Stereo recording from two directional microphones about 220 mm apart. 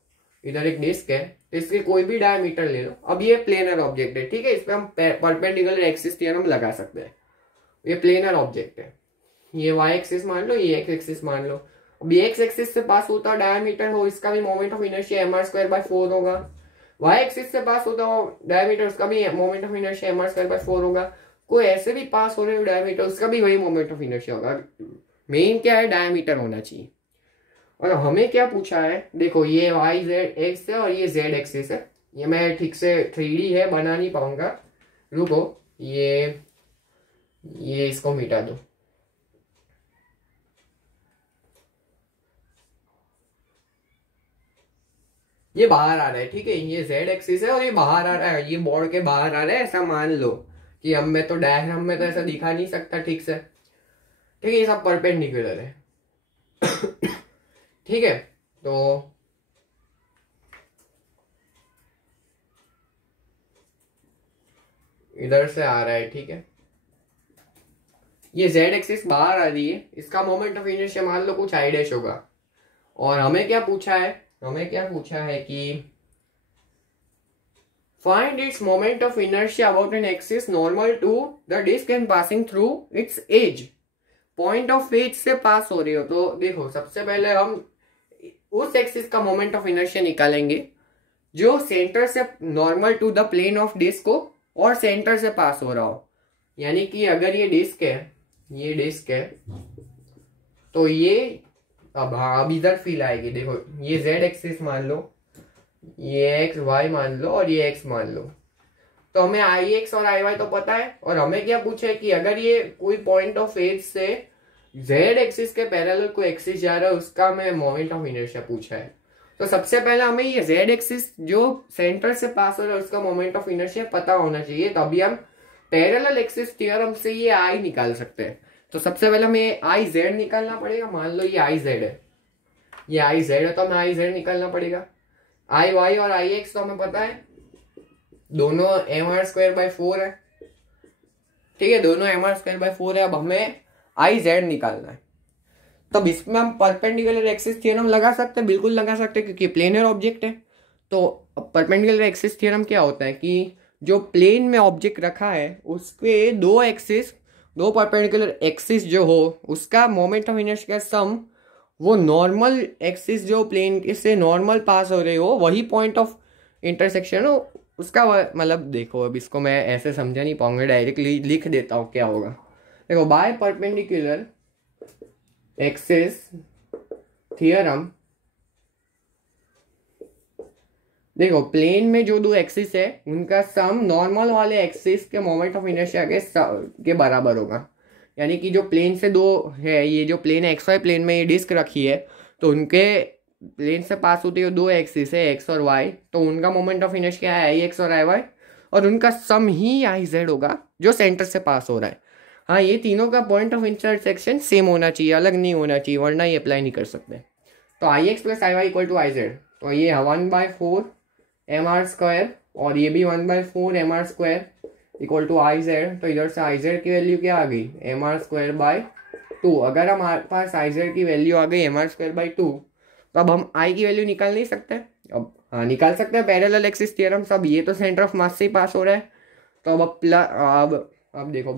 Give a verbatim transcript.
इधर एक डिस्क है, इसके कोई भी डायमीटर ले लो। अब ये प्लेनर ऑब्जेक्ट है, ठीक है, इस पे हम परपेंडिकुलर एक्सिस थ्योरम लगा सकते हैं। ये प्लेनर ऑब्जेक्ट है, ये वाई एक्सिस मान लो, ये एक्स एक्सिस मान लो। अब ये एक्स एक्सिस से पास होता डायमीटर हो, इसका भी moment of inertia M R square by four होगा। वाई एक्सिस से पास होता हो डायमीटर, उसका भी moment of inertia M R square by four होगा। कोई ऐसे भी पास हो रहे हो डायमीटर, उसका भी वही मोमेंट ऑफ इनर्शिया होगा। मेन क्या है, डायमीटर होना चाहिए। और हमें क्या पूछा है, देखो ये वाई जेड एक्स है और ये जेड एक्सिस है। ये मैं ठीक से थ्री डी है, बना नहीं पाऊंगा, रुको, ये ये इसको मिटा दो। ये बाहर आ रहा है, ठीक है, ये जेड एक्सिस है और ये बाहर आ रहा है, ये बोर्ड के बाहर आ रहा है, ऐसा मान लो कि अब मैं तो डायग्राम में तो ऐसा दिखा नहीं सकता ठीक से, ठीक है, ये सब परपेंडिकुलर है। ठीक है, तो इधर से आ रहा है, ठीक है, ये z एक्सिस बाहर आ रही है, इसका मोमेंट ऑफ इनर्शिया मान लो कुछ आई डैश होगा। और हमें क्या पूछा है, हमें क्या पूछा है कि find its moment of inertia about an axis normal to the disc and passing through it's as. Point of as से पास हो रही हो तो देखो, सबसे पहले हम उस एक्सिस का मोमेंट ऑफ इनर्शिया निकालेंगे जो सेंटर से normal to the plane of disc हो और सेंटर से पास हो रहा हो। यानी कि अगर ये डिस्क है, ये डिस्क है, तो ये अब हाँ अब इधर फील आएगी। देखो ये जेड एक्सिस मान लो, ये एक्स वाई मान लो और ये एक्स मान लो। तो हमें आई एक्स और आई वाई तो पता है, और हमें क्या पूछा है कि अगर ये कोई पॉइंट ऑफ एज से जेड एक्सिस के पैरेलल कोई एक्सिस जा रहा है, उसका हमें मोमेंट ऑफ इनर्शिया पूछा है। तो सबसे पहले हमें ये जेड एक्सिस जो सेंटर से पास हो रहा है उसका मोमेंट ऑफ इनर्शिया पता होना चाहिए, तभी हम पैरेलल एक्सिस थ्योरम से ये आई निकाल सकते हैं। तो सबसे पहले हमें आई जेड निकालना पड़ेगा। मान लो ये आई जेड है, ये आई जेड है, तो हमें आई जेड निकालना पड़ेगा। आई वाई और आई एक्स तो हमें पता है, दोनों M R square by four है, ठीक है, दोनों M R square by four है। अब हमें आई जेड निकालना है। तब इसमें हम परपेंडिकुलर एक्सिस थ्योरम लगा सकते हैं, बिल्कुल लगा सकते हैं, क्योंकि प्लेनर ऑब्जेक्ट है। तो परपेंडिकुलर एक्सिस थ्योरम क्या होता है कि जो प्लेन में ऑब्जेक्ट रखा है उसके दो एक्सिस, दो परपेंडिकुलर एक्सिस जो हो उसका मोमेंट ऑफ इनर्शिया का सम, वो नॉर्मल एक्सिस जो प्लेन से नॉर्मल पास हो रहे हो वही पॉइंट ऑफ इंटरसेक्शन हो उसका, मतलब देखो अब इसको मैं ऐसे समझा नहीं पाऊंगा, डायरेक्टली लिख देता हूँ क्या होगा। देखो बाय परपेंडिकुलर एक्सिस थ्योरम, देखो प्लेन में जो दो एक्सिस है उनका सम नॉर्मल वाले एक्सिस के मोमेंट ऑफ इनर्शिया के के बराबर होगा। यानी कि जो प्लेन से दो है, ये जो प्लेन एक्स वाई प्लेन में ये डिस्क रखी है, तो उनके प्लेन से पास होते हुए दो एक्सिस है एक्स और वाई, तो उनका मोमेंट ऑफ इनर्शिया है आई एक्स और आई वाई, और उनका सम ही आई जेड होगा जो सेंटर से पास हो रहा है। हाँ, ये तीनों का पॉइंट ऑफ इंटरसेक्शन सेम होना चाहिए, अलग नहीं होना चाहिए, वरना ये अप्लाई नहीं कर सकते। तो आई x plus I Y equal to I Z, तो ये one by four M R square और ये भी one by four M R square equal to I Z. तो इधर से आई जेड की वैल्यू क्या आ गई, M R square by two. अगर हमारे पास आई जेड की वैल्यू आ गई M R square by two, तो अब हम आई की वैल्यू निकाल नहीं सकते। अब हाँ निकाल सकते हैं पैरेलल एक्सिस थ्योरम। सब ये तो सेंटर ऑफ मास से ही पास हो रहा है, तो अब अब अब देखो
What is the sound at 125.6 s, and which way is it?
Speech, 45° left (ahead or behind).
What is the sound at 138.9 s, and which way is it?
Speech, 40° left (ahead or behind).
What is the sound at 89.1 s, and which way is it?
Speech, 45° left (ahead or behind).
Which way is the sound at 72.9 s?
45° left (ahead or behind).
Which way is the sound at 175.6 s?
35° right (ahead or behind).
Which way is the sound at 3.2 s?
45° left (ahead or behind).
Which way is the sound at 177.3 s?
40° right (ahead or behind).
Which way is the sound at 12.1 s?
40° left (ahead or behind).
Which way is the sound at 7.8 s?
45° left (ahead or behind).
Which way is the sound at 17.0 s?
40° left (ahead or behind).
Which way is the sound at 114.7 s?
45° left (ahead or behind).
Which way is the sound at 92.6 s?
50° left (ahead or behind).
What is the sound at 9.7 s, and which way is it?
Speech, 40° left (ahead or behind).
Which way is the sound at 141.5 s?
45° left (ahead or behind).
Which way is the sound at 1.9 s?
40° left (ahead or behind).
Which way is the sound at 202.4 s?
50° right (ahead or behind).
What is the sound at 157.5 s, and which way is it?
Speech, 25° right (ahead or behind).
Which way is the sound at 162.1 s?
30° right (ahead or behind).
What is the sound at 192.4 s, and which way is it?
Speech, 45° right (ahead or behind).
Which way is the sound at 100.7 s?
40° left (ahead or behind).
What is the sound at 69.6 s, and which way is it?
Speech, 50° left (ahead or behind).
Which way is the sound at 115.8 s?
45° left (ahead or behind).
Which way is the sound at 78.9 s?
45° left (ahead or behind).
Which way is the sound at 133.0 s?
40° left (ahead or behind).